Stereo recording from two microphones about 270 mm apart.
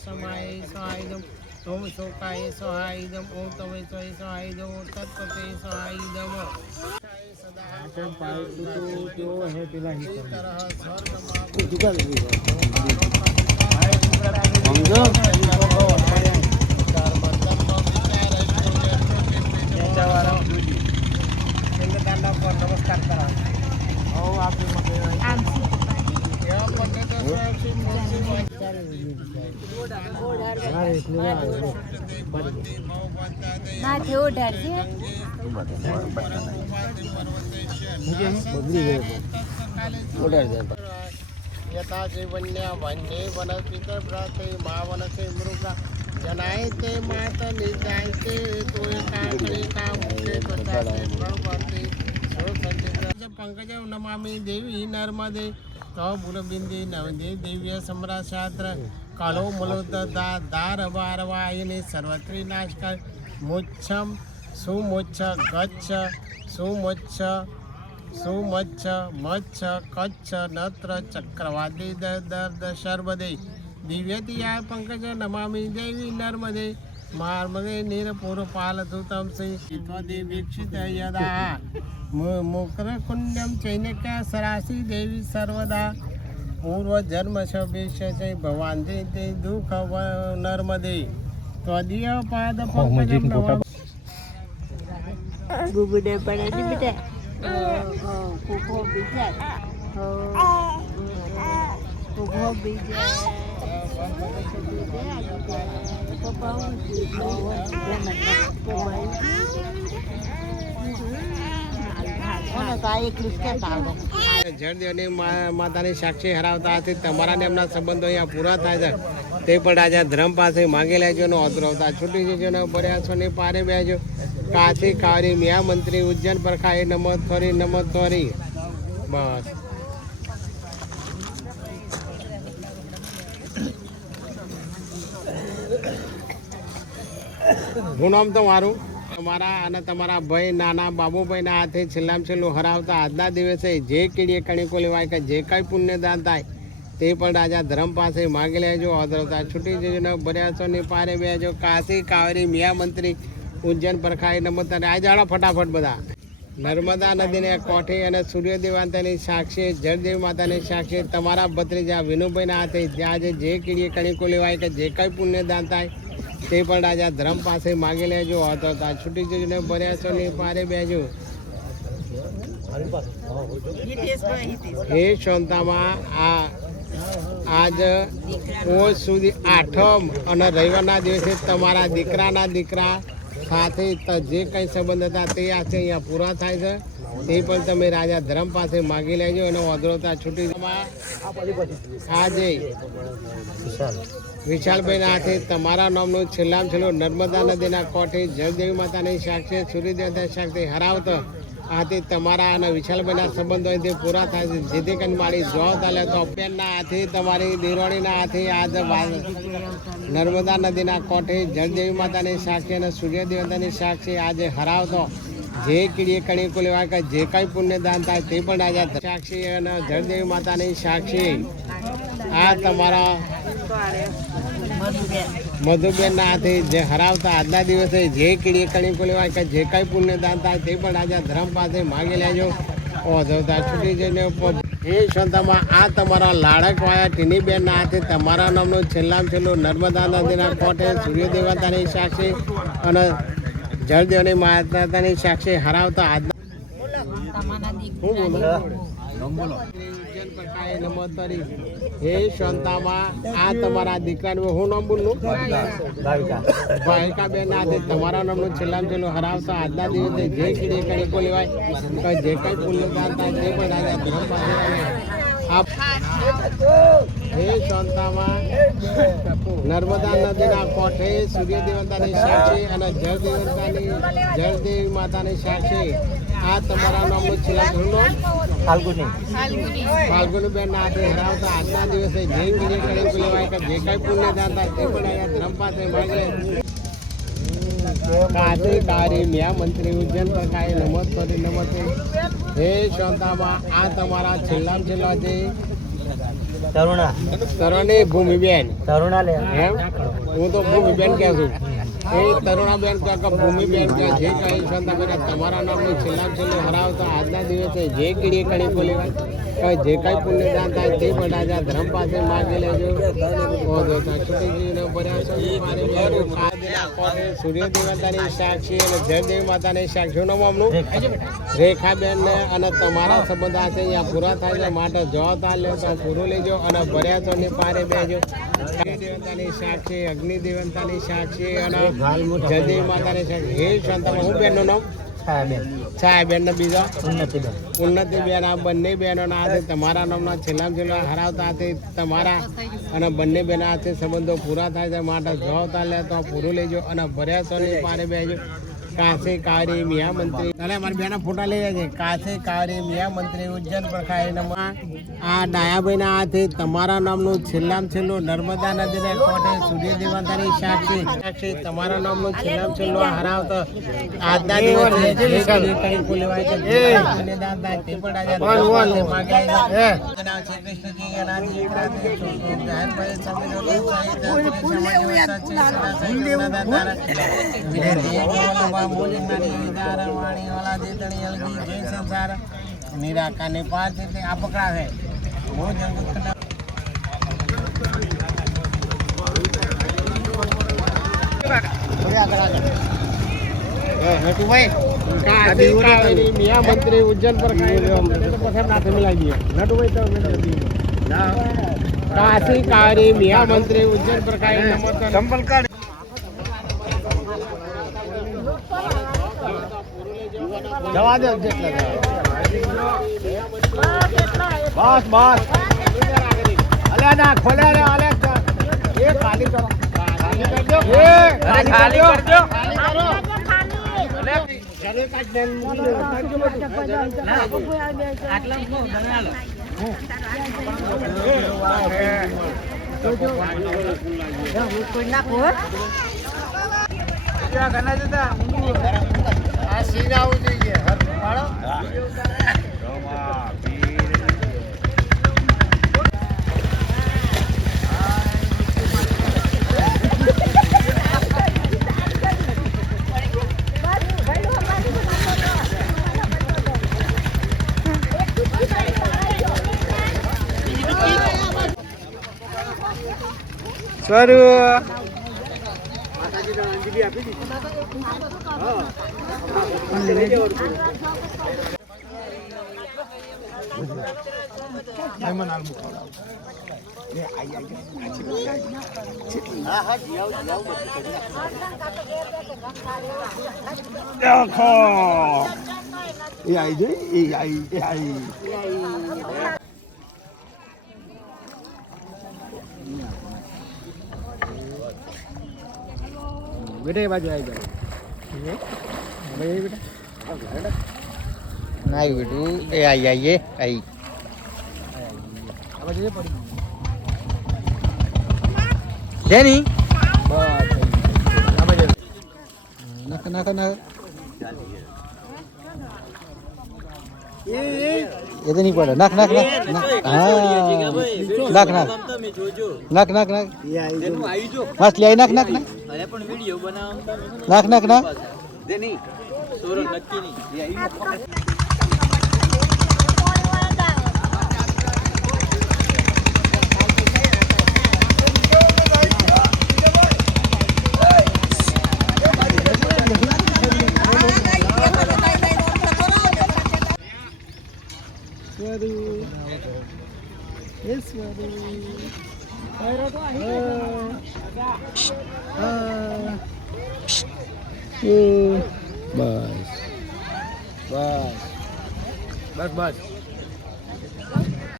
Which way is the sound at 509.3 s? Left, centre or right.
Centre.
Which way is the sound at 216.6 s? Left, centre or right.
Left.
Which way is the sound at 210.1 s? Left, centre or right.
Left.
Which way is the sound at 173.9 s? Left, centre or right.
Left.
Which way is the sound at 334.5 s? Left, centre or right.
Left.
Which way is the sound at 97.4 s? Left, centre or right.
Centre.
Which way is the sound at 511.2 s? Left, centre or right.
Centre.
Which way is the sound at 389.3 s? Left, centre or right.
Right.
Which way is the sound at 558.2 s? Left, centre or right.
Left.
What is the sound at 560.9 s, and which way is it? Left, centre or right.
Speech, left.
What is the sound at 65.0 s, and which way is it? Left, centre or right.
Speech, right.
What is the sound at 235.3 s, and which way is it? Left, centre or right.
Speech, left.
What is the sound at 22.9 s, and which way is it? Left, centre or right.
Speech, left.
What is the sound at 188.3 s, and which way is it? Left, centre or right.
Speech, left.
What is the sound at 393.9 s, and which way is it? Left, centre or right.
Speech, left.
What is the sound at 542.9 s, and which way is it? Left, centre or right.
Vehicle, centre.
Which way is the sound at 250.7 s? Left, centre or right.
Left.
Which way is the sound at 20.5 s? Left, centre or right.
Centre.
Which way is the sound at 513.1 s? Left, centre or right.
Centre.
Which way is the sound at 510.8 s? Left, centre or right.
Centre.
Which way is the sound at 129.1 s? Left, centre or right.
Left.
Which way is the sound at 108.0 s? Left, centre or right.
Right.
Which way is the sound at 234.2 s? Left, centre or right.
Left.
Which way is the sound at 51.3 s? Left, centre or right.
Right.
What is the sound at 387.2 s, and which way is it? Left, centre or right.
Music, centre.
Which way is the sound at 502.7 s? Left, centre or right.
Centre.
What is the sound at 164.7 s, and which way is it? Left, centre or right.
Speech, left.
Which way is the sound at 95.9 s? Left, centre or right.
Right.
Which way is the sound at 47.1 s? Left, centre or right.
Centre.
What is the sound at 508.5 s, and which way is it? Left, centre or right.
Rowboat, centre.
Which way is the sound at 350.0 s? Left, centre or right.
Left.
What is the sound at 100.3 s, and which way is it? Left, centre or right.
Music, left.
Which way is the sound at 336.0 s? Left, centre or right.
Left.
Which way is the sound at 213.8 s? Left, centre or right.
Left.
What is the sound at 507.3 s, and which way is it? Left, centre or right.
Vehicle, centre.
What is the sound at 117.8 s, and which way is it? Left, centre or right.
Speech, left.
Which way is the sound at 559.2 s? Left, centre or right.
Left.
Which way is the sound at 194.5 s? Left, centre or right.
Left.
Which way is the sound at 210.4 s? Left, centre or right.
Left.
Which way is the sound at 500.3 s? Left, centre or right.
Centre.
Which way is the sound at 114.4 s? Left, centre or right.
Left.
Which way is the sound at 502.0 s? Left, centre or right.
Centre.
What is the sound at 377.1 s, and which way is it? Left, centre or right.
Speech, right.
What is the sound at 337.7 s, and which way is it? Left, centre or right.
Speech, left.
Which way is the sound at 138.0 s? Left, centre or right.
Left.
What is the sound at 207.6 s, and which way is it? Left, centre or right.
Speech, left.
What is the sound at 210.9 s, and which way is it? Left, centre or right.
Speech, left.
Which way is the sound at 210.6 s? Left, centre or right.
Left.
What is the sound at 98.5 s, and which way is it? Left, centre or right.
Speech, right.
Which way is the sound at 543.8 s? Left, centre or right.
Left.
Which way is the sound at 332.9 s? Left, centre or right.
Left.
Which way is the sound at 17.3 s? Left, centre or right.
Centre.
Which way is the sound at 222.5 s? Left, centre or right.
Left.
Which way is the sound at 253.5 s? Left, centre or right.
Centre.